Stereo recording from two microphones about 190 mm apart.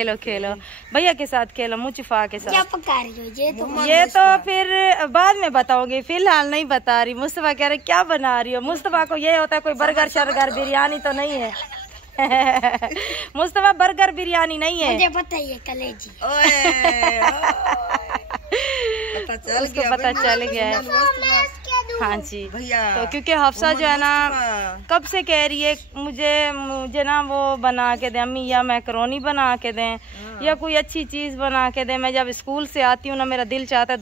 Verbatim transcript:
खेलो खेलो भैया के साथ खेलो, मुस्तफा के साथ। क्या पका रही हो? ये तो ये तो फिर बाद में बताओगे, फिलहाल नहीं बता रही। मुस्तफा कह रहे क्या बना रही हो? मुस्तफा को ये होता है कोई बर्गर शर्गर बिरयानी तो नहीं है। मुस्तफा बर्गर बिरयानी नहीं है, मुझे पता है। कलेजी पता चल उसको गया, पता चल गया। हाँ जी भैया, तो क्योंकि हफ्सा जो है ना कब से कह रही है मुझे मुझे ना वो बना के दें अम्मी, या मैकरोनी बना के दें या कोई अच्छी चीज बना के दें। मैं जब स्कूल से आती हूँ ना मेरा दिल चाहता है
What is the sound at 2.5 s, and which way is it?
Speech, 45° left (ahead or behind).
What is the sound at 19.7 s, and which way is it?
Speech, 5° left (ahead or behind).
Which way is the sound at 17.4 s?
Centre (ahead or behind).